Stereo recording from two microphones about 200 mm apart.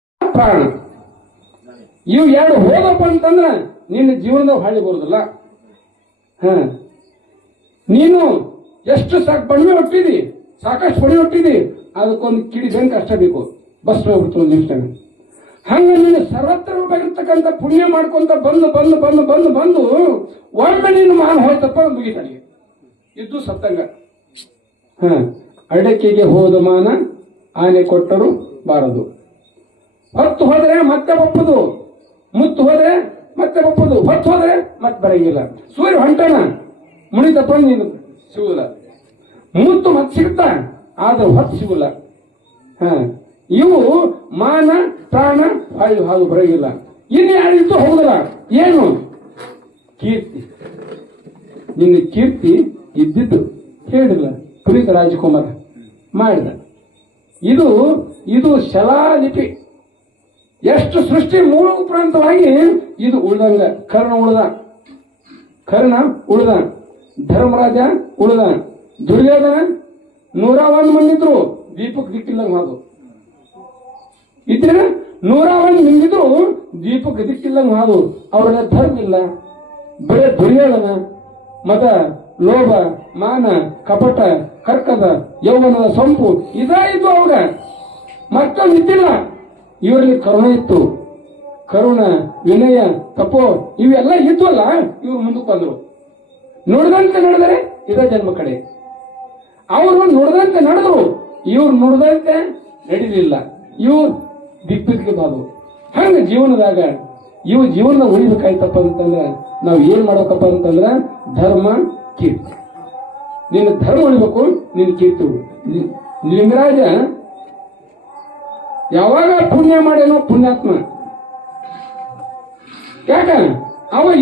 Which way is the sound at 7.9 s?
35° right (ahead or behind).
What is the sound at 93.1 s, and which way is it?
A man's voice, 35° right (ahead or behind).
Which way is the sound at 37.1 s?
30° right (ahead or behind).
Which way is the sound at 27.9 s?
30° right (ahead or behind).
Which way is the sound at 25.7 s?
35° right (ahead or behind).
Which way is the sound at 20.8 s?
30° right (ahead or behind).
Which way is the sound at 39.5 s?
35° right (ahead or behind).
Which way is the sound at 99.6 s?
35° right (ahead or behind).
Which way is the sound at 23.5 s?
35° right (ahead or behind).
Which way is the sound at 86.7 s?
35° right (ahead or behind).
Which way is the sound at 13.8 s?
30° right (ahead or behind).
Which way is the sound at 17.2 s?
30° right (ahead or behind).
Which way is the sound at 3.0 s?
35° right (ahead or behind).